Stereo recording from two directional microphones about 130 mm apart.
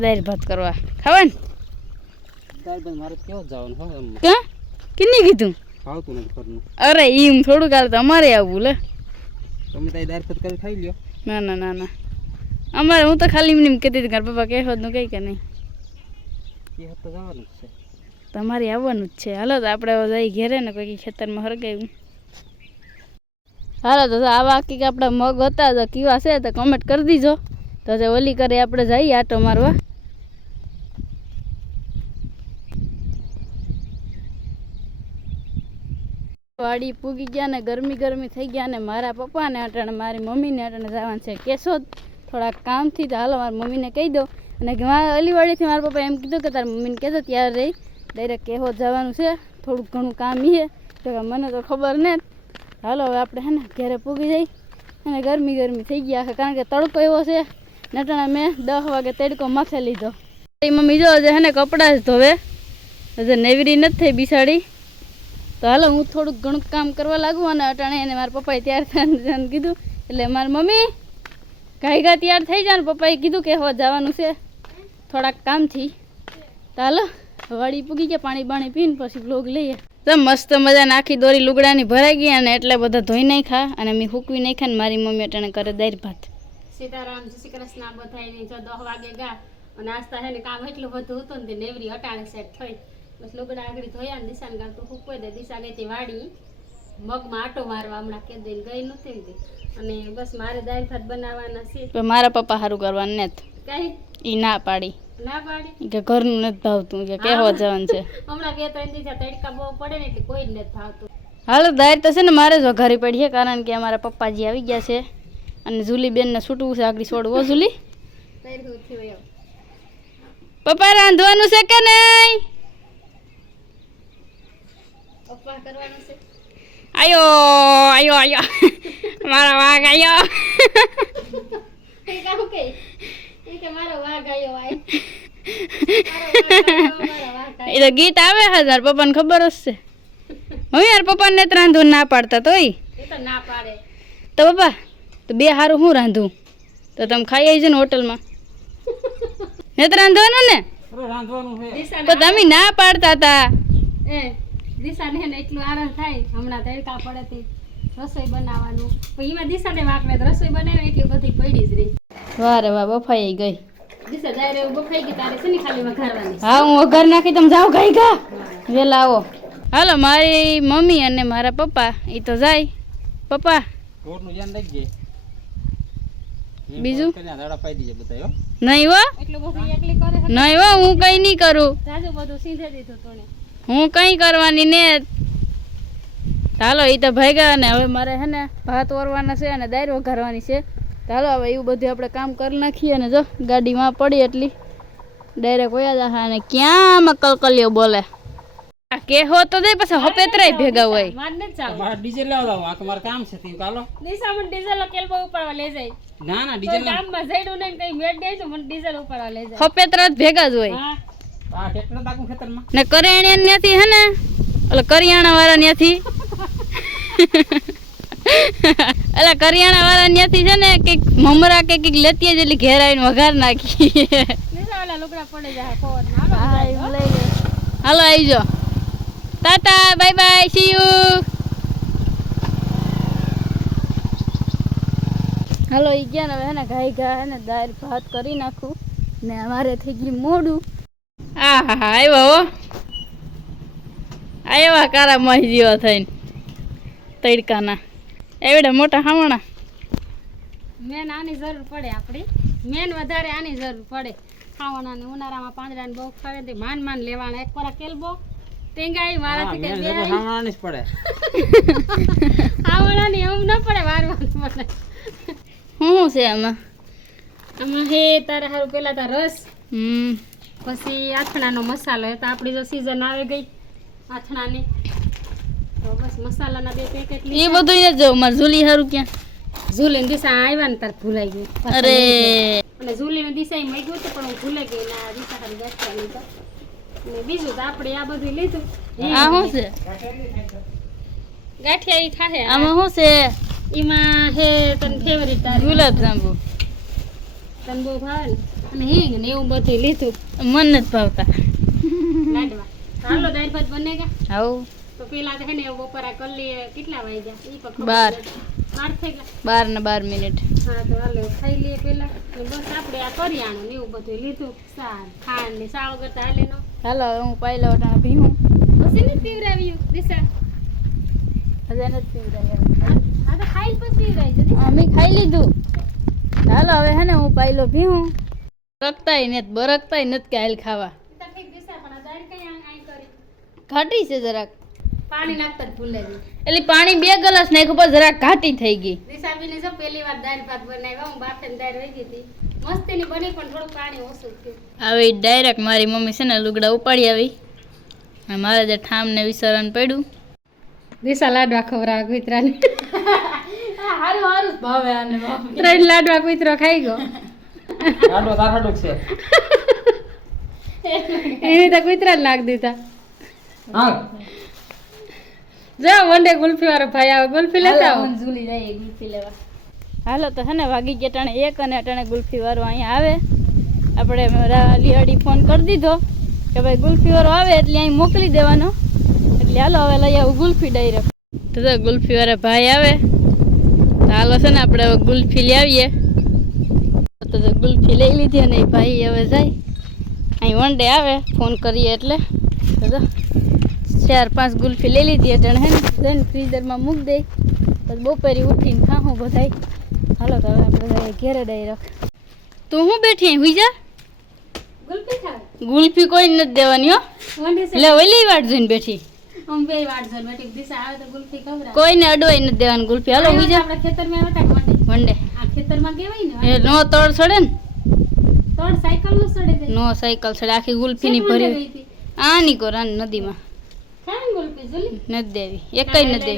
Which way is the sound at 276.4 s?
25° right (ahead or behind).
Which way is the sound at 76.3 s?
10° left (ahead or behind).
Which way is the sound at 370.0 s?
15° right (ahead or behind).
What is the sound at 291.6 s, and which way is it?
A woman's voice, 90° right.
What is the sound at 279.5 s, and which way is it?
Speech, 40° right (ahead or behind).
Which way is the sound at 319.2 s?
80° right.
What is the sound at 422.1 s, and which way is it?
A woman's voice, centre (ahead or behind).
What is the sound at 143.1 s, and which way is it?
A woman's voice, 65° left (ahead or behind).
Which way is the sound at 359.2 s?
10° right (ahead or behind).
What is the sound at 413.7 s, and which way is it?
Speech, 35° right (ahead or behind).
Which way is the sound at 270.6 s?
25° right (ahead or behind).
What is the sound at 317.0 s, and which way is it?
Speech, 10° right (ahead or behind).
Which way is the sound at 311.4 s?
30° right (ahead or behind).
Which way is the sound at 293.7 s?
50° right (ahead or behind).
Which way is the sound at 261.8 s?
20° right (ahead or behind).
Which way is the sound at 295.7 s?
15° right (ahead or behind).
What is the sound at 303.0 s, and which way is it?
Speech, 30° right (ahead or behind).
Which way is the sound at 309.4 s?
15° right (ahead or behind).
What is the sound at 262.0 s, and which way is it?
Speech, centre (ahead or behind).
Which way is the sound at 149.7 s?
5° right (ahead or behind).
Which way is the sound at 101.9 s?
5° right (ahead or behind).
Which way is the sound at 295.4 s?
30° right (ahead or behind).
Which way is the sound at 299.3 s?
45° right (ahead or behind).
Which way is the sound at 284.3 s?
15° right (ahead or behind).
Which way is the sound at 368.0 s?
25° left (ahead or behind).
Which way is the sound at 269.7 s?
Centre (ahead or behind).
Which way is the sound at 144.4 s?
5° right (ahead or behind).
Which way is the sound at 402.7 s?
10° right (ahead or behind).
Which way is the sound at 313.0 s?
25° right (ahead or behind).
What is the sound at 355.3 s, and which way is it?
A woman's voice, centre (ahead or behind).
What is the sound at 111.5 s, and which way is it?
A woman's voice, 5° left (ahead or behind).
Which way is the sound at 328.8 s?
Centre (ahead or behind).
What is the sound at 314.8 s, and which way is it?
Speech, 25° right (ahead or behind).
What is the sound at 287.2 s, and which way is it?
A woman's voice, 15° right (ahead or behind).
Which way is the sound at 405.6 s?
10° right (ahead or behind).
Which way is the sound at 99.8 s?
10° right (ahead or behind).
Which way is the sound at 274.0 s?
30° right (ahead or behind).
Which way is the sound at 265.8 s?
10° right (ahead or behind).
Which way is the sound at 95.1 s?
10° right (ahead or behind).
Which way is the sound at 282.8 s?
20° right (ahead or behind).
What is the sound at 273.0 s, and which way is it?
Speech, 20° right (ahead or behind).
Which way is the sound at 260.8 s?
40° right (ahead or behind).